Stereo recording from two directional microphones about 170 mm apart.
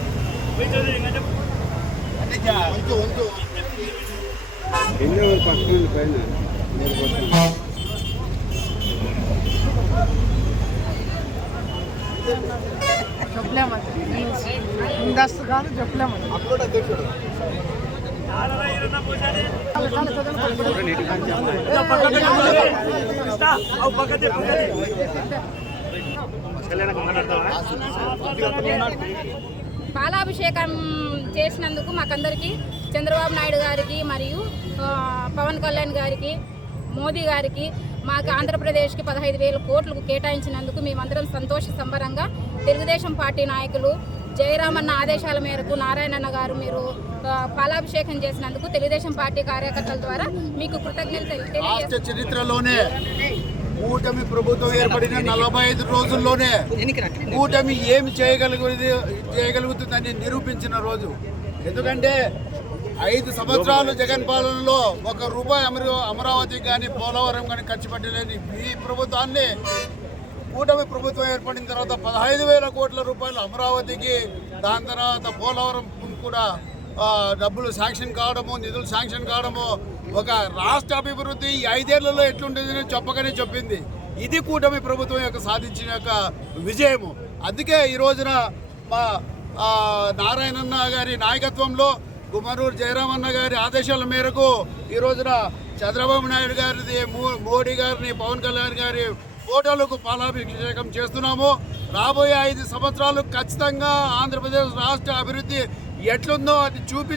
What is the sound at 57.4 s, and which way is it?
A man's voice, 5° right (ahead or behind).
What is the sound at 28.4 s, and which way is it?
Speech, 25° right (ahead or behind).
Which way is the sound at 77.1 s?
5° left (ahead or behind).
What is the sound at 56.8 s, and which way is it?
Vehicle, 70° right (ahead or behind).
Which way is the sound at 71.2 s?
15° left (ahead or behind).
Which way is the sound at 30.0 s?
Centre (ahead or behind).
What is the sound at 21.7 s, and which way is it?
Speech, 20° left (ahead or behind).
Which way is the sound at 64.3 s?
Centre (ahead or behind).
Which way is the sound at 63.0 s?
10° right (ahead or behind).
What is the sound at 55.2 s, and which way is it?
Speech, 5° left (ahead or behind).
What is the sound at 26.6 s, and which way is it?
Speech, 50° left (ahead or behind).